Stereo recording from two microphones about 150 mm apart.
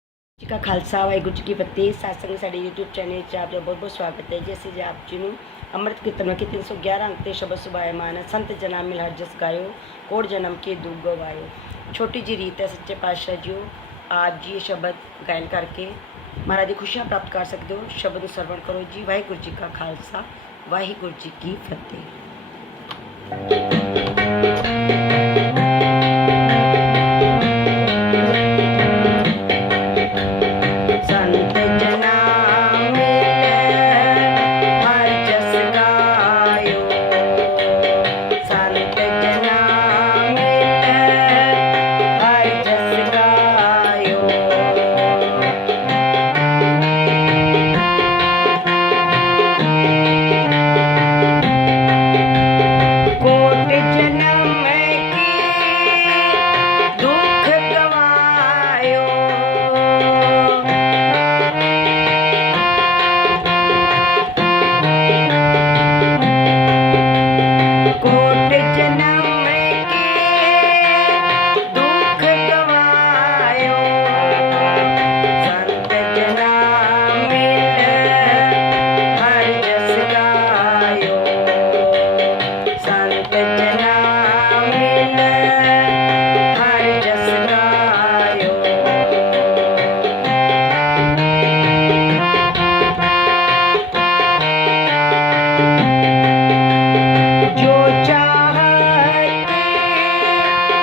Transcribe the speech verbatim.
ਜੀ ਕਾ ਖਾਲਸਾ ਵਾਹਿਗੁਰੂ ਜੀ ਕੀ ਫਤਿਹ। ਸਾਸੰਗ ਸਾਡੇ YouTube ਚੈਨਲ 'ਚ ਆਪ ਦਾ ਬਹੁਤ ਬਹੁਤ ਸਵਾਗਤ ਹੈ ਜੀ। ਅਸੀਂ ਜੀ ਆਪ ਜੀ ਨੂੰ ਅੰਮ੍ਰਿਤ ਕੀਰਤਨ के तीन सौ ग्यारह अंक ते शब्द सुभायमान संत जना मिल हर जस गायो कोट जन्म के दुख गवायो। छोटी जी रीत है सच्चे पातशाह जी आप जी ये शब्द गायन करके महाराज की खुशियाँ प्राप्त कर सकते हो। शब्द सरवण करो जी। वाहिगुरू जी का खालसा वाहिगुरू जी की फतेह।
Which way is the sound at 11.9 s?
55° left (ahead or behind).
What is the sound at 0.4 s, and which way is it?
Speech, 50° left (ahead or behind).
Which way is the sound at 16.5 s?
60° left (ahead or behind).